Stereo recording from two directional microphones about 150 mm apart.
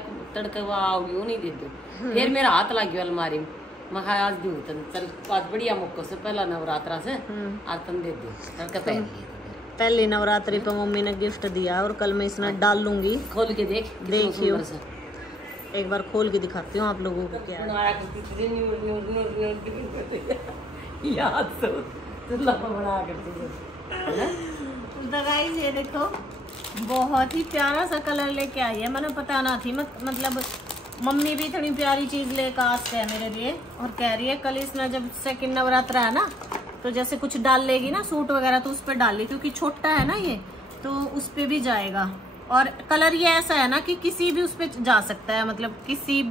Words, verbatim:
Tadka wow you नहीं दे दो। फिर मेरा हाथ लग गया अलमारी में, मैं आज दू तन चल आज बढ़िया मौका से पहला नवरात्रा से आज तन दे दो तड़का पहन लिया। पहले नवरात्रि पे मम्मी ने गिफ्ट दिया और कल मैं इसमें डाल लूंगी। खोल के देख, देखियो एक बार खोल के दिखाती हूँ आप लोगों को क्या याद से बना करती गाइस। ये देखो बहुत ही प्यारा सा कलर लेके आई है, मैंने पता ना थी मत, मतलब मम्मी भी थोड़ी प्यारी चीज लेकर आते हैं मेरे लिए और कह रही है कल इसमें जब सेकंड नवरात्रा है ना तो जैसे कुछ डाल लेगी ना सूट वगैरह तो उस पर डाल ली, क्योंकि छोटा है ना ये तो उस पर भी जाएगा। और कलर ये ऐसा है ना कि किसी भी उस पर जा सकता है, मतलब किसी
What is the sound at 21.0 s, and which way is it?
A woman's voice, 5° left (ahead or behind).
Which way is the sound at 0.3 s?
5° left (ahead or behind).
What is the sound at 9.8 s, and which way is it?
Speech, 25° left (ahead or behind).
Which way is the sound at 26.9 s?
Centre (ahead or behind).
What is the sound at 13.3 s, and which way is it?
A woman's voice, centre (ahead or behind).